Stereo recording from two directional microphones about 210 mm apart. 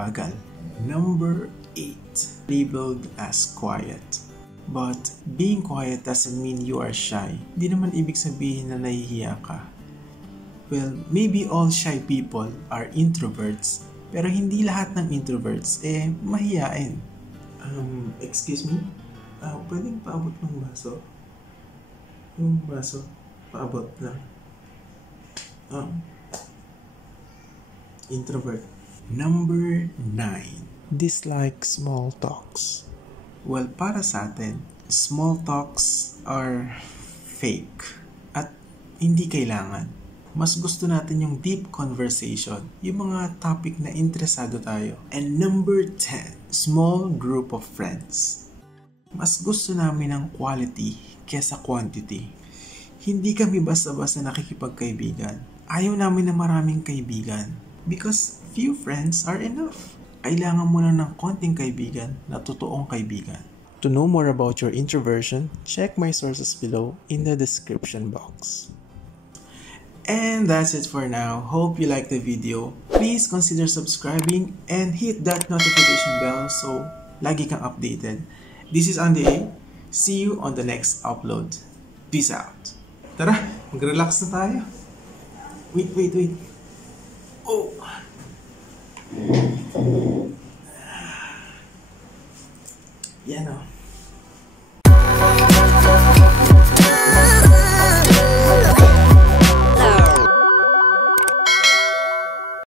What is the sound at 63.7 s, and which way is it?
Speech, 35° left (ahead or behind).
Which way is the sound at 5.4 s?
Centre (ahead or behind).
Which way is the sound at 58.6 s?
5° left (ahead or behind).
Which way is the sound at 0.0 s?
Centre (ahead or behind).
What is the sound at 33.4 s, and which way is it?
Speech, 5° right (ahead or behind).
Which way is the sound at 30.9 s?
40° left (ahead or behind).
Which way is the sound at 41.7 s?
Centre (ahead or behind).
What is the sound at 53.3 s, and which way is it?
Speech, centre (ahead or behind).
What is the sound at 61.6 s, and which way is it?
Speech, 5° left (ahead or behind).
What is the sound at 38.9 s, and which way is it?
Speech, 5° right (ahead or behind).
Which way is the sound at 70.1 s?
Centre (ahead or behind).